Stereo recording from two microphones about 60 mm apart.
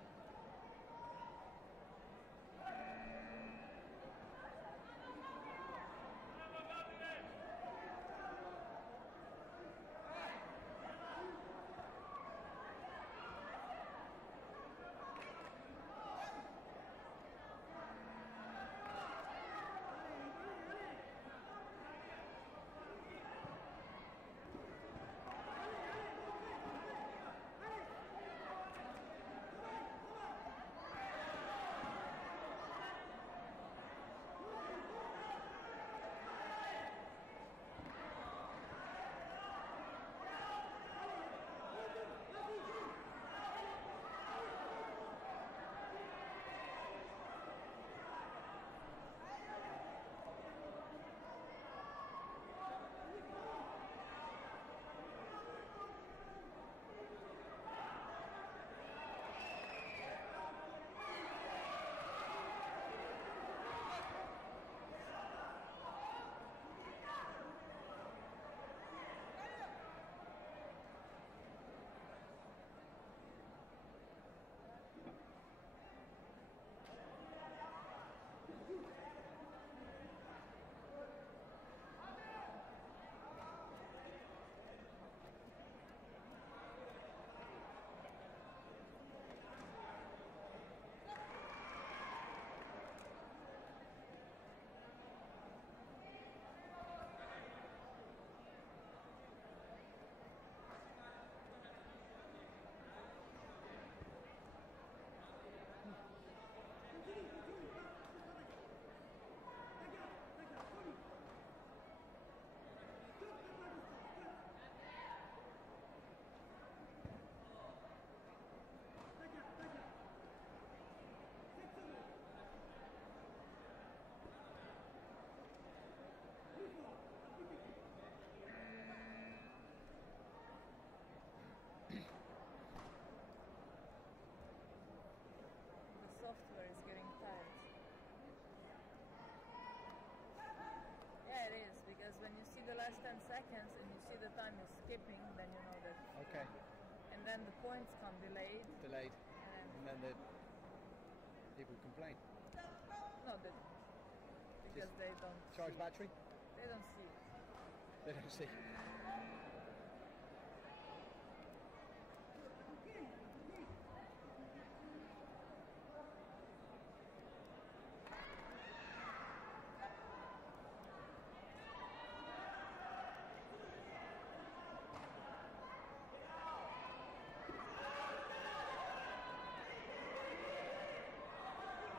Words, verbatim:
Software is getting tight. Yeah, it is, because when you see the last ten seconds and you see the time is skipping, then you know that. Okay. And then the points come delayed. Delayed. And, and then the people complain. No, they don't. Because Just they don't charge see battery? It. They don't see it. They don't see it.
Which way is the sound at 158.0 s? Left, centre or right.
Centre.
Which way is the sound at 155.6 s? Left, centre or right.
Centre.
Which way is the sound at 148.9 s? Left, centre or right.
Centre.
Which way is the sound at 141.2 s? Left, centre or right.
Left.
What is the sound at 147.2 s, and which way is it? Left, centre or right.
Speech, left.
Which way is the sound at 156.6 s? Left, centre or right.
Left.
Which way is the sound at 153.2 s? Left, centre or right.
Left.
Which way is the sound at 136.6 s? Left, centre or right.
Left.